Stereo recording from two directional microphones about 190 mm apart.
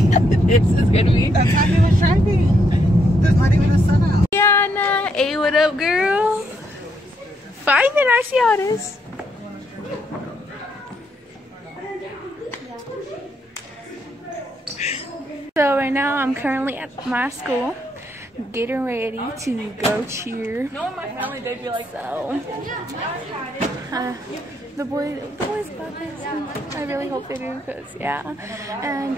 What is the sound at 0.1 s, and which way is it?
Speech, 35° left (ahead or behind).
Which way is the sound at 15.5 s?
10° right (ahead or behind).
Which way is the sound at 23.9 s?
20° right (ahead or behind).